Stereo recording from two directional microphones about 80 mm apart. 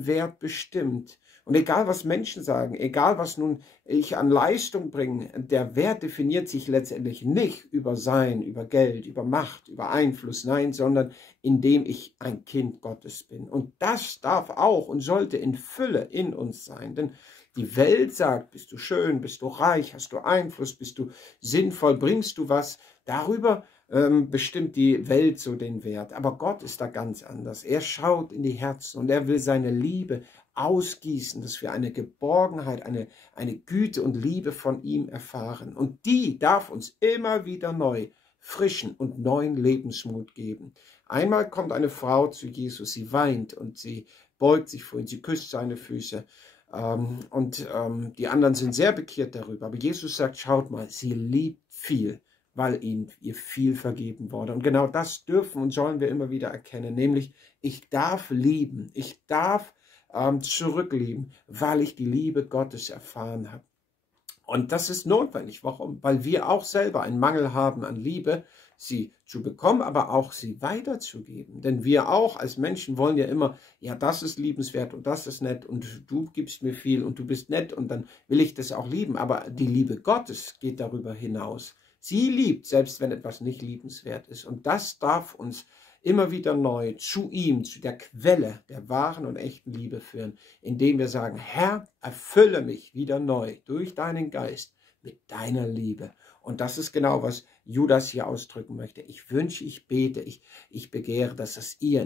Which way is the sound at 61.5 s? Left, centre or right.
Left.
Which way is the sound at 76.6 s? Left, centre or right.
Left.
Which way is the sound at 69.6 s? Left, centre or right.
Left.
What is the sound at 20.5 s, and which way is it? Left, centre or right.
Speech, left.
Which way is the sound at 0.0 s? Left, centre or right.
Left.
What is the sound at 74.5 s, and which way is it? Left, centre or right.
Speech, left.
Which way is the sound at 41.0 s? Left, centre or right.
Left.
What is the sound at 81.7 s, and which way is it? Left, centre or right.
Speech, left.